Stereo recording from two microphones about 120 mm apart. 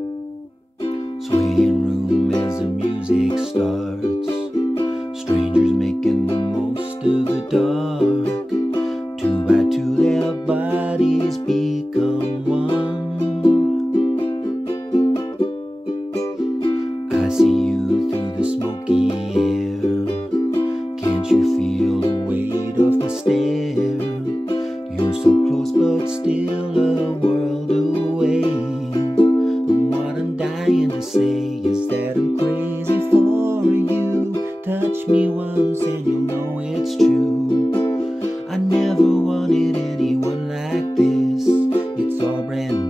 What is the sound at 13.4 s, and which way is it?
Music, 35° left (ahead or behind).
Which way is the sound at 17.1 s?
5° right (ahead or behind).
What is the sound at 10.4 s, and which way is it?
Music, 15° right (ahead or behind).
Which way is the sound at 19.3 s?
Centre (ahead or behind).